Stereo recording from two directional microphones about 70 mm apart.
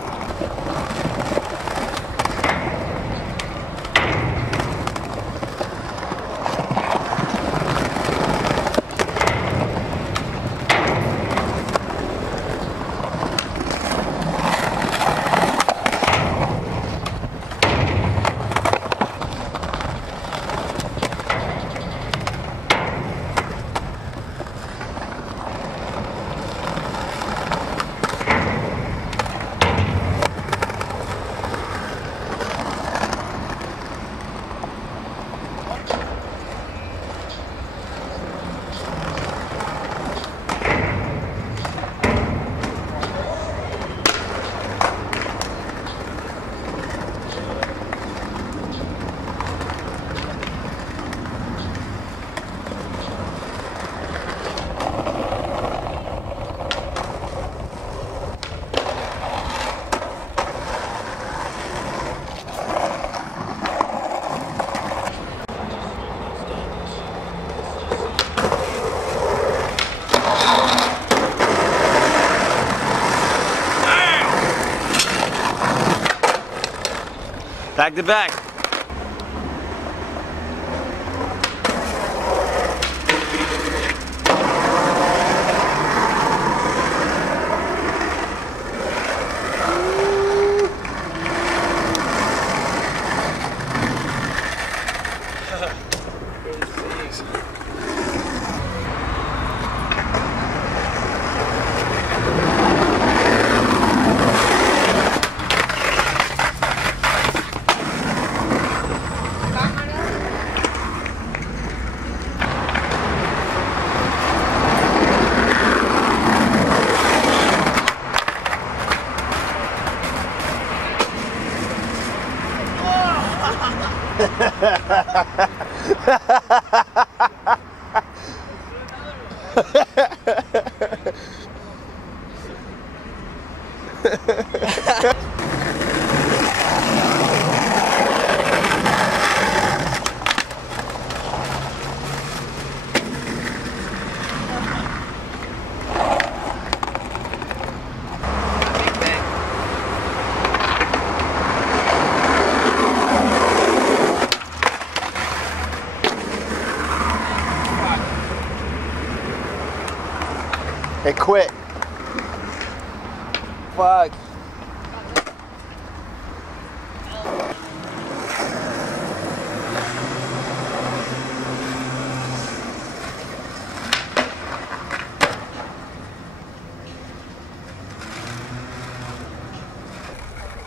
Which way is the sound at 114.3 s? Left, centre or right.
Left.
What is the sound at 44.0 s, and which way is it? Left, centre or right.
Skateboard, left.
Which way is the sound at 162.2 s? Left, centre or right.
Left.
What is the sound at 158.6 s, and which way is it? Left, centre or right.
Vehicle, left.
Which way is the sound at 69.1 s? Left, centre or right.
Centre.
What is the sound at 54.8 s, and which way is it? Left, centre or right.
Skateboard, centre.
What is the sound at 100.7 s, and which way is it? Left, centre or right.
Vehicle, left.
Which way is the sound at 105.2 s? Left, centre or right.
Centre.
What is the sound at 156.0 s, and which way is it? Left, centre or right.
Skateboard, right.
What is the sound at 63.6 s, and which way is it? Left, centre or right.
Skateboard, centre.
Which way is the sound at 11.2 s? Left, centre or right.
Centre.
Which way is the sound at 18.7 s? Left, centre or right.
Right.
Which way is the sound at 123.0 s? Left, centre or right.
Right.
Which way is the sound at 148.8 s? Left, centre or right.
Right.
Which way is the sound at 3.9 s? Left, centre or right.
Centre.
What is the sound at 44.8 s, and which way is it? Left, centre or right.
Run, left.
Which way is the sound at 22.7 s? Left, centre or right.
Centre.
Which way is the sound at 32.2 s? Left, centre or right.
Centre.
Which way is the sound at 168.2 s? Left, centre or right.
Right.